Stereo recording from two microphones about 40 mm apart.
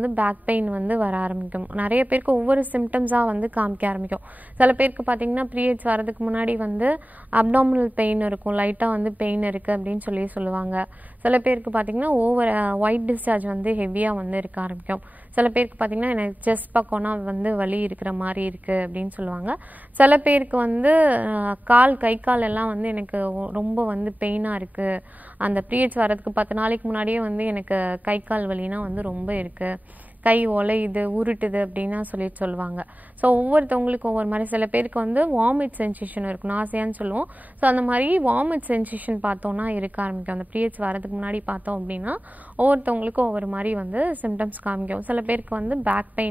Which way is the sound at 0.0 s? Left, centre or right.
Right.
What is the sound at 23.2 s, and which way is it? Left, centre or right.
A woman's voice, right.